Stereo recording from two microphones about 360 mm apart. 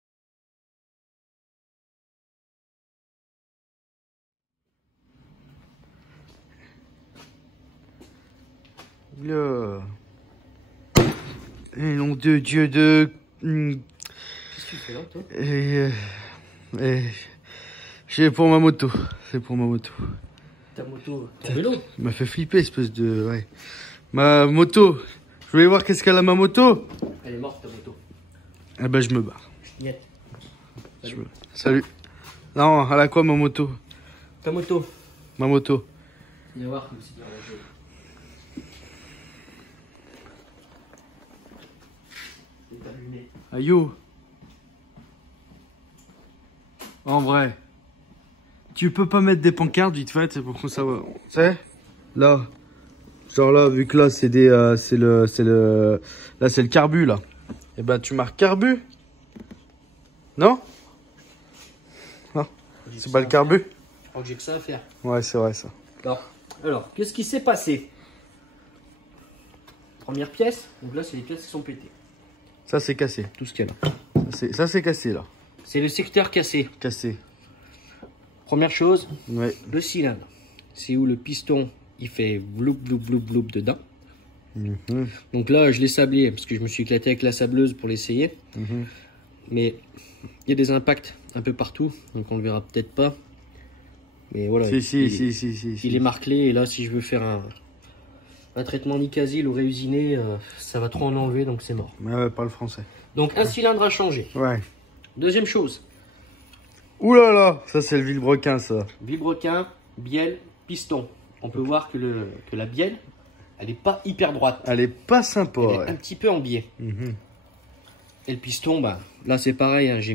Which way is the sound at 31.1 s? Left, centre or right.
Centre.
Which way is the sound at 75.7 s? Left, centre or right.
Left.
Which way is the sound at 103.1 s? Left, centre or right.
Left.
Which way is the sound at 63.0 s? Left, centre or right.
Centre.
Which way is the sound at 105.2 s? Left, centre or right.
Left.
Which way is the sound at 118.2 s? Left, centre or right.
Left.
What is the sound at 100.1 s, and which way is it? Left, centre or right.
Speech, left.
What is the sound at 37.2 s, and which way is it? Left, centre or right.
Speech, centre.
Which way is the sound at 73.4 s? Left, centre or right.
Left.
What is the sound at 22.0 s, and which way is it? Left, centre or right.
Speech, centre.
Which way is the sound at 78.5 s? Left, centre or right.
Left.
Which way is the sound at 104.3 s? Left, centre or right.
Centre.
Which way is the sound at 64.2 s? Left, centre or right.
Left.